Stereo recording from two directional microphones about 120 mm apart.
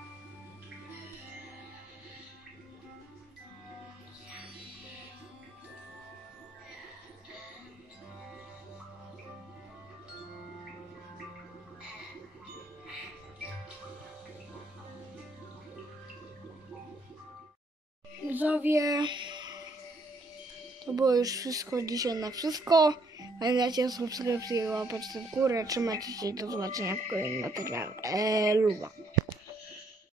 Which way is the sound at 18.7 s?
30° right (ahead or behind).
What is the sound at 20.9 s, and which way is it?
A child's voice, 30° right (ahead or behind).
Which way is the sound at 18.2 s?
15° right (ahead or behind).